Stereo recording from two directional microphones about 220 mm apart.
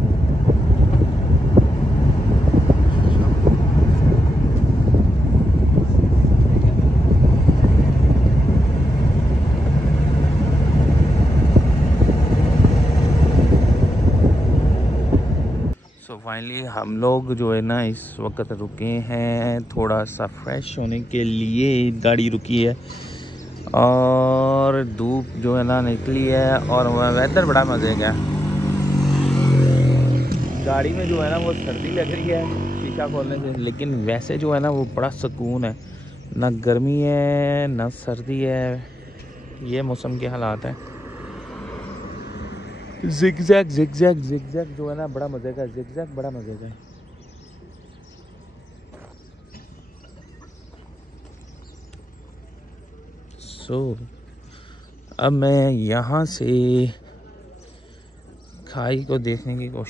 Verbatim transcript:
Finally हम लोग जो है ना इस वक्त रुके हैं थोड़ा सा फ्रेश होने के लिए, गाड़ी रुकी है और धूप जो है ना निकली है और वेदर बड़ा मज़े का। गाड़ी में जो है ना वो सर्दी लग रही है शीशा खोलने से, लेकिन वैसे जो है ना वो बड़ा सुकून है, ना गर्मी है ना सर्दी है, ये मौसम के हालात हैं। जिगजैग जिगजैग जिगजैग जो है ना बड़ा मज़े का, जिगजैग बड़ा मज़े का है। सो so, अब मैं यहाँ से खाई को देखने की कोशिश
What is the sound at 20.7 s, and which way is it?
Speech, 30° left (ahead or behind).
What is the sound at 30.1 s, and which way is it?
Music, 40° right (ahead or behind).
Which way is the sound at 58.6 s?
20° left (ahead or behind).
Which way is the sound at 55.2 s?
20° left (ahead or behind).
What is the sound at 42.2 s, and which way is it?
Vehicle, 50° left (ahead or behind).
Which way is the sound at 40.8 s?
10° right (ahead or behind).